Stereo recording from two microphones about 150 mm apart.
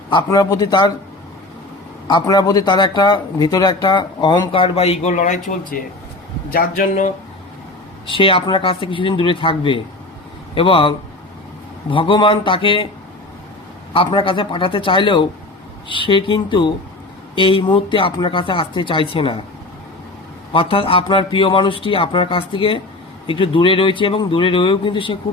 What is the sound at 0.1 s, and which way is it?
Speech, 25° left (ahead or behind).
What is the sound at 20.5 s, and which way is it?
A man's voice, 35° left (ahead or behind).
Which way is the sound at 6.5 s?
75° left (ahead or behind).